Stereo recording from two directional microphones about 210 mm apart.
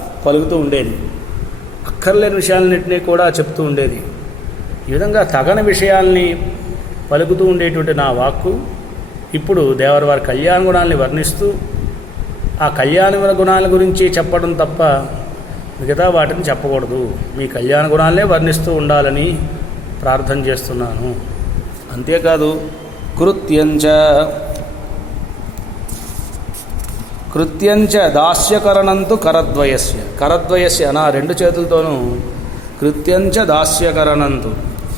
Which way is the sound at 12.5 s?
15° left (ahead or behind).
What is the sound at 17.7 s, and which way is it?
A man's voice, 10° left (ahead or behind).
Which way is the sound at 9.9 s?
10° left (ahead or behind).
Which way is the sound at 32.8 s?
20° right (ahead or behind).